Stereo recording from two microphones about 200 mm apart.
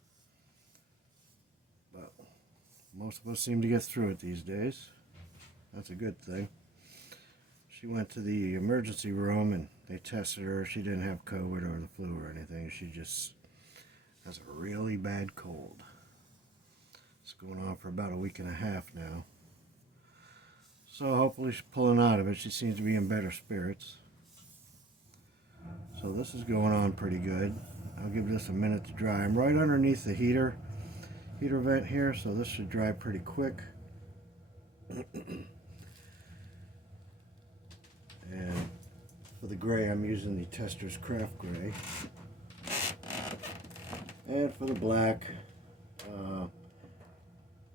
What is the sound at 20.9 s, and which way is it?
Speech, 55° right (ahead or behind).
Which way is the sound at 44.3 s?
30° right (ahead or behind).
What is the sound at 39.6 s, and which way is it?
Speech, 40° right (ahead or behind).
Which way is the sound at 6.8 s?
55° right (ahead or behind).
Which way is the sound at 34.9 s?
50° right (ahead or behind).